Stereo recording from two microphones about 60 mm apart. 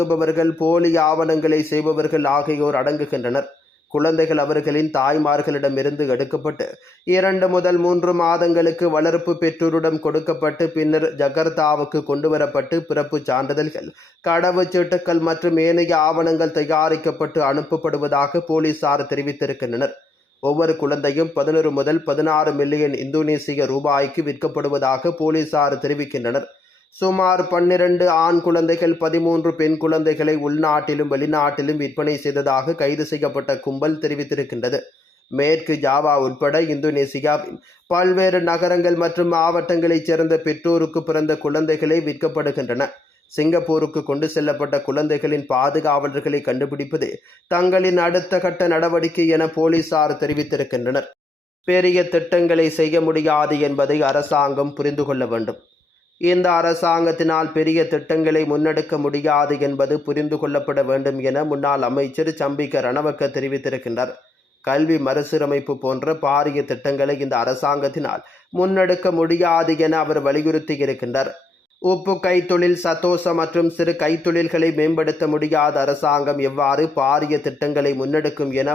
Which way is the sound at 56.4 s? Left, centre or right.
Left.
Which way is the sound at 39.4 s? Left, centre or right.
Left.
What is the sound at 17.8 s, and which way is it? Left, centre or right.
Speech, left.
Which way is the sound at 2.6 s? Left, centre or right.
Left.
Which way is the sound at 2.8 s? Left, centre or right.
Left.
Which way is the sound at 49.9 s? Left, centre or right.
Left.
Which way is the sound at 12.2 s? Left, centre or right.
Left.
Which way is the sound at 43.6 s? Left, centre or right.
Left.